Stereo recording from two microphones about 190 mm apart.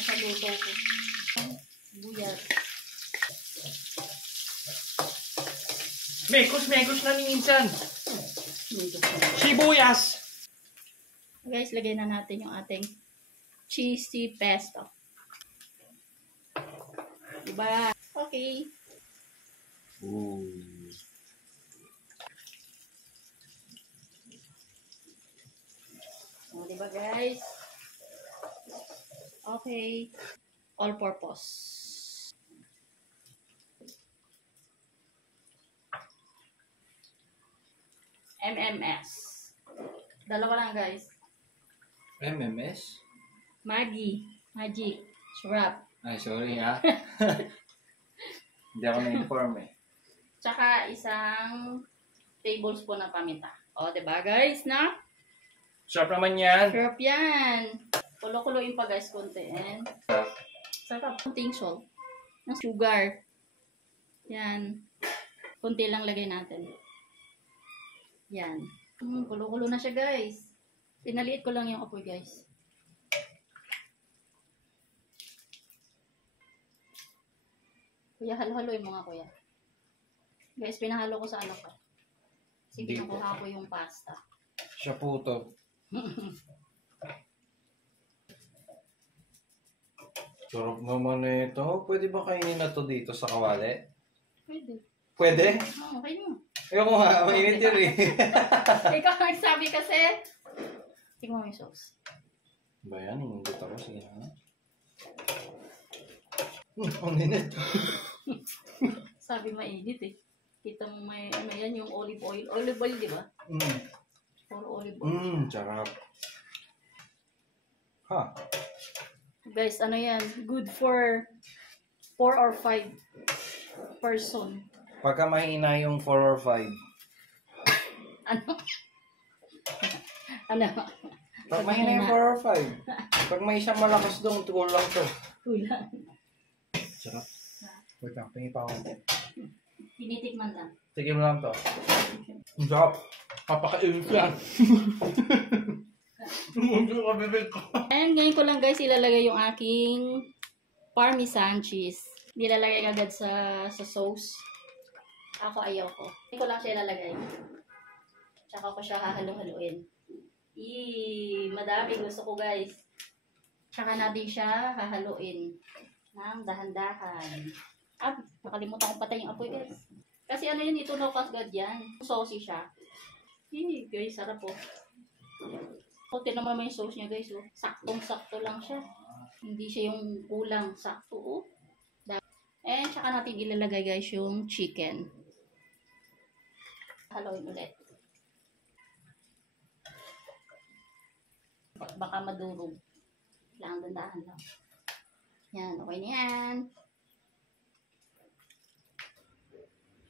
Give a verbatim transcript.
sa luto ko. Buyat. Mekos-mekos na ni minsan. Sibuyas. Guys, lagay na natin yung ating cheesy pesto. Diba? Okay. Ooh. O, diba guys? Okay. All purpose. M M S. Dalawa lang guys. M M S? Maggi. Magic. Syrup. Ay, sorry ha. Hindi ako na-inform eh. Tsaka isang tablespoon na paminta. O, diba guys, na? Sarap naman yan. Sarap yan. Kulo-kuloin pa guys, konti. And sarap. Kunting salt. Ng sugar. Yan. Kunti lang lagay natin. Yan. Hmm, kulo-kulo na siya guys. Pinaliit ko lang yung apoy guys. Kuya, halo-haloin mo nga kuya. Guys, pinahalo ko sa ano ko. Kasi kinukuha ko yung pasta. Siya po to. Sarap naman ito. Pwede ba kainin na to dito sa kawali? Pwede. Pwede? Oo, okay mo. Ayoko nga, mainit yun eh. Ikaw nagsabi kasi. Tingnan mo yung sauce. Ba yan? Hinundot ako. Sige na. Hmm, ang init. Sabi mainit eh. Kita mo may, may yan yung olive oil. Olive oil, di ba? Mm. Or olive oil. Mmm, sarap. Ha? Guys, ano yan? Good for four or five person. Pagka mahina yung four or five. Ano? Ano? Pag mahina yung four or five. Pag may isang malakas doon, tulang to. Tulang. Sarap. Wait lang, pingi pa ako. Tinitikman lang. Tikim lang to. Ang sarap. Papakainit yan. And ngayon ko lang guys ilalagay yung aking parmesan cheese. Nilalagay agad sa, sa sauce. Ako ayaw ko. Ngayon ko lang siya ilalagay. Tsaka ko siya hahalo-haloin. Eee, madami gusto ko guys. Tsaka natin siya hahaluin ng dahan-dahan. Ah, nakalimutan kong patay yung apoy guys. Kasi ano yun, itunaw kasgad yan. Saucy siya. Eee, guys, sarap po. O, tinan mo yung sauce niya guys. Oh. Saktong-sakto lang siya. Hindi siya yung kulang. Sakto. Oh. And tsaka natin ilalagay guys yung chicken. Haluin ulit. Baka madurog. Kailangan dandahan lang. Yan, okay na yan.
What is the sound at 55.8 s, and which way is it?
Speech, 10° right (ahead or behind).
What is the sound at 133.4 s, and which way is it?
Speech, 25° right (ahead or behind).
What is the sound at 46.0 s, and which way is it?
Speech, 30° right (ahead or behind).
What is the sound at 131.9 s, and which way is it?
Speech, 30° right (ahead or behind).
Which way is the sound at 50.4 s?
50° right (ahead or behind).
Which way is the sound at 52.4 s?
50° right (ahead or behind).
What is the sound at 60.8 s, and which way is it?
Speech, 55° right (ahead or behind).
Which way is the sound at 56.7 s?
60° right (ahead or behind).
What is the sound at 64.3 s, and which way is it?
Speech, 60° right (ahead or behind).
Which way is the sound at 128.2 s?
50° left (ahead or behind).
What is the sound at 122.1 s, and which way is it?
Speech, 50° left (ahead or behind).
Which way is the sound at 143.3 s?
30° right (ahead or behind).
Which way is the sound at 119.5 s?
50° left (ahead or behind).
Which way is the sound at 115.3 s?
30° right (ahead or behind).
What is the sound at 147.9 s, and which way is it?
A woman's voice, 55° right (ahead or behind).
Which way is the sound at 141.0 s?
20° right (ahead or behind).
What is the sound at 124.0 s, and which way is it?
Speech, 50° left (ahead or behind).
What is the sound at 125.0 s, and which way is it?
Speech, 30° right (ahead or behind).